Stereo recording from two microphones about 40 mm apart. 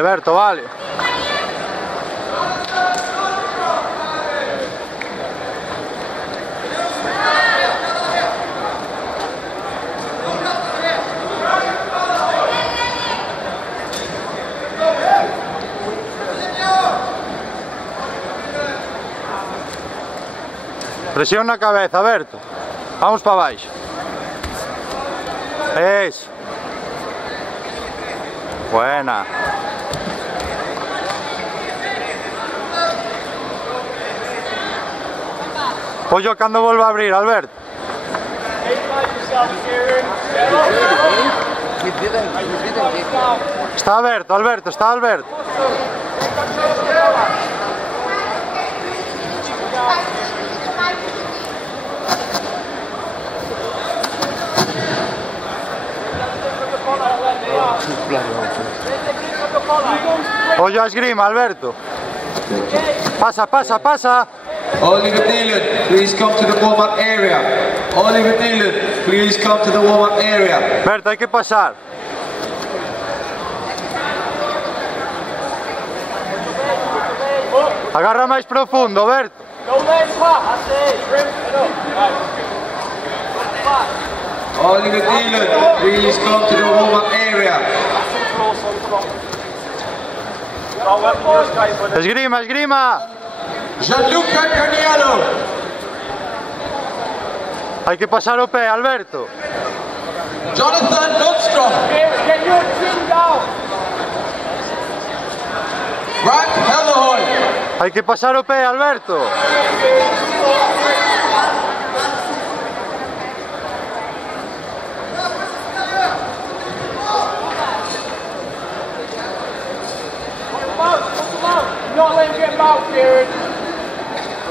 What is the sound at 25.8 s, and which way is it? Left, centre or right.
Speech, left.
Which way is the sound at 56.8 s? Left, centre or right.
Centre.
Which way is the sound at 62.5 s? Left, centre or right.
Left.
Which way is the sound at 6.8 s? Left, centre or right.
Left.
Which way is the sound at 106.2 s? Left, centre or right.
Left.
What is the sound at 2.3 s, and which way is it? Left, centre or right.
Basketball bounce, left.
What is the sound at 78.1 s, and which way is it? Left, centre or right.
A man's voice, left.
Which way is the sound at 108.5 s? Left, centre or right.
Left.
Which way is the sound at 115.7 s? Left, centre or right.
Left.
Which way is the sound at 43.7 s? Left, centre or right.
Left.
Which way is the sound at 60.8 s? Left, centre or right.
Left.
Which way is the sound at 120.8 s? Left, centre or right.
Left.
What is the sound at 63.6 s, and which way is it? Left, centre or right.
A man's voice, left.